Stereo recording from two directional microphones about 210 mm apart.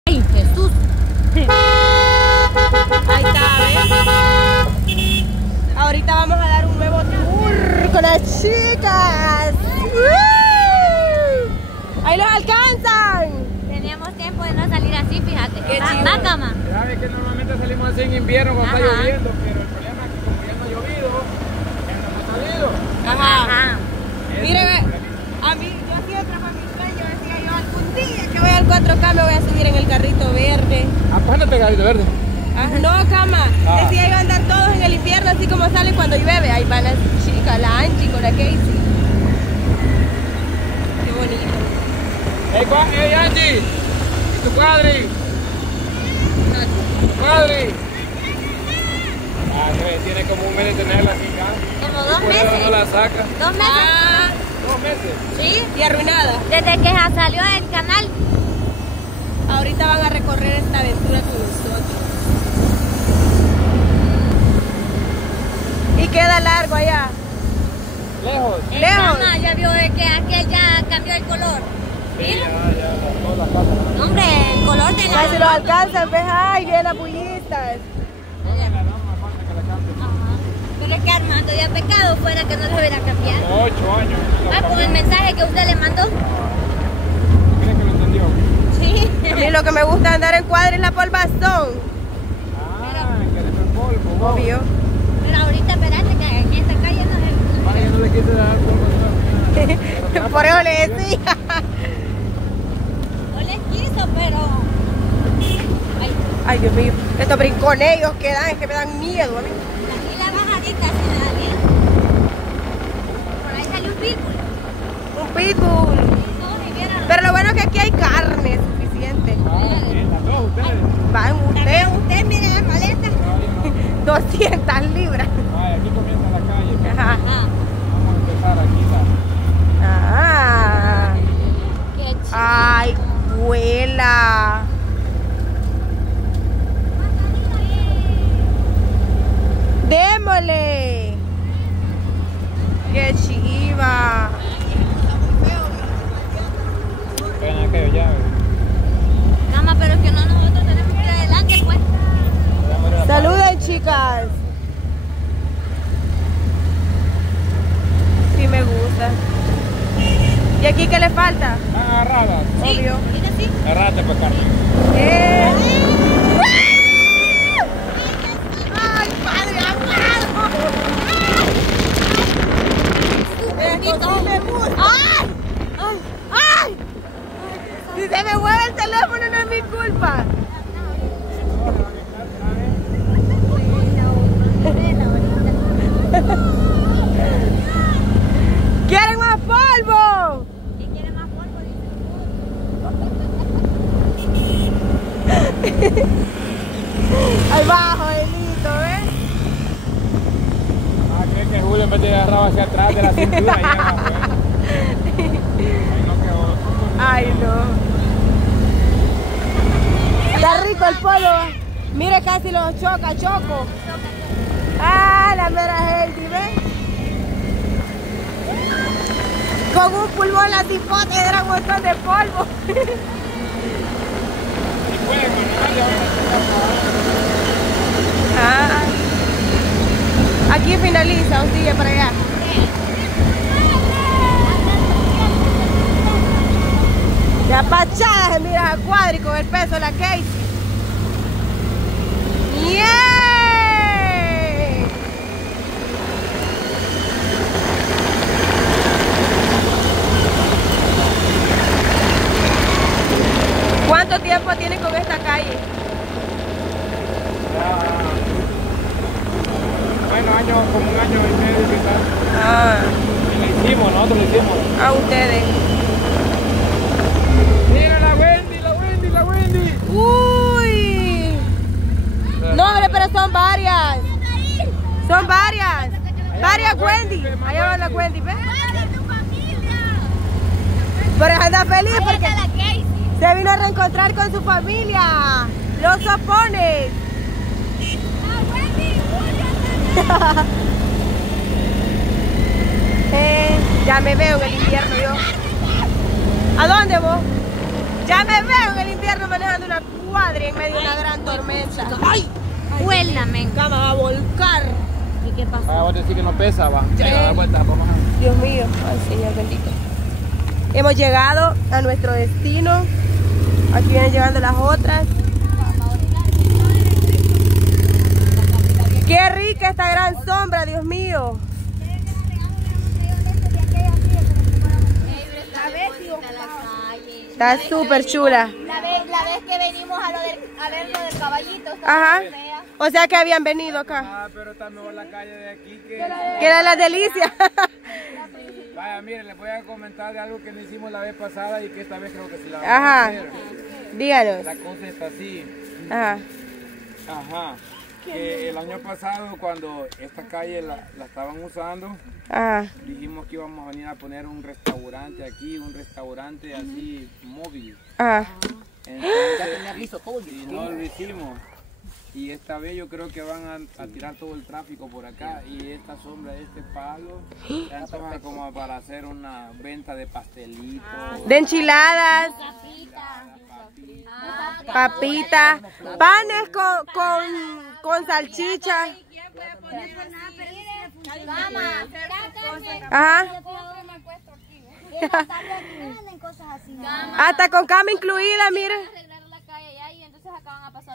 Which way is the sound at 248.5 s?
Centre (ahead or behind).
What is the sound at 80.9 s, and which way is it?
Speech, 30° left (ahead or behind).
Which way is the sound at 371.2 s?
5° right (ahead or behind).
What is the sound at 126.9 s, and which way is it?
Vehicle, centre (ahead or behind).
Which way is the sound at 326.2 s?
60° right (ahead or behind).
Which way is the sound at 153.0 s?
15° right (ahead or behind).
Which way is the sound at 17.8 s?
55° right (ahead or behind).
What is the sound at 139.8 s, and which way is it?
Vehicle, 20° right (ahead or behind).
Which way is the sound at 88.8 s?
25° left (ahead or behind).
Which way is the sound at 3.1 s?
20° right (ahead or behind).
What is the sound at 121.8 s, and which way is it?
Vehicle, 35° left (ahead or behind).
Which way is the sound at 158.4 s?
5° left (ahead or behind).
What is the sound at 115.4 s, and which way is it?
Speech, 10° right (ahead or behind).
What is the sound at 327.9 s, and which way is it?
Child singing, 15° right (ahead or behind).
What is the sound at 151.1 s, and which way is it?
Vehicle, 45° right (ahead or behind).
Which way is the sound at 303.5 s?
25° right (ahead or behind).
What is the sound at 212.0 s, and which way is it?
Speech, 25° right (ahead or behind).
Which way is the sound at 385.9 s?
15° left (ahead or behind).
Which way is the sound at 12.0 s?
25° right (ahead or behind).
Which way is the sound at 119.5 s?
25° left (ahead or behind).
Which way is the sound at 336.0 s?
15° left (ahead or behind).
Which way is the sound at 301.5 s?
20° right (ahead or behind).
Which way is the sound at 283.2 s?
15° right (ahead or behind).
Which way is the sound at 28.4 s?
25° right (ahead or behind).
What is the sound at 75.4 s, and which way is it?
Speech, 20° left (ahead or behind).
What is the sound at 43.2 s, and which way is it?
Speech, 60° right (ahead or behind).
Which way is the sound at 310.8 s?
15° right (ahead or behind).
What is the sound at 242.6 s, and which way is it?
Cat, centre (ahead or behind).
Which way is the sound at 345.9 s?
5° right (ahead or behind).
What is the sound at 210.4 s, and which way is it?
Vehicle, 20° right (ahead or behind).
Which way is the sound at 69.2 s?
40° left (ahead or behind).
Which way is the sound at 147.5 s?
30° left (ahead or behind).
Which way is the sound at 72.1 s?
30° left (ahead or behind).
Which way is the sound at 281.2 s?
10° right (ahead or behind).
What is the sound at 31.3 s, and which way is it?
Speech, 50° right (ahead or behind).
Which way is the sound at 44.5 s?
60° right (ahead or behind).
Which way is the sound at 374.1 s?
50° right (ahead or behind).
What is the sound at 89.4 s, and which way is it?
Speech, centre (ahead or behind).